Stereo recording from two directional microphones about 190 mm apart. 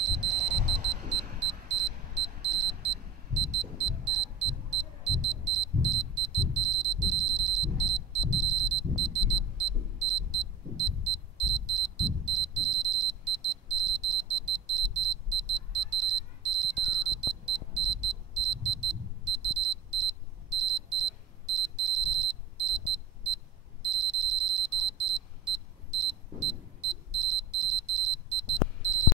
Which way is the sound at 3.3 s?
70° left (ahead or behind).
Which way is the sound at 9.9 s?
70° left (ahead or behind).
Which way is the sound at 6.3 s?
70° left (ahead or behind).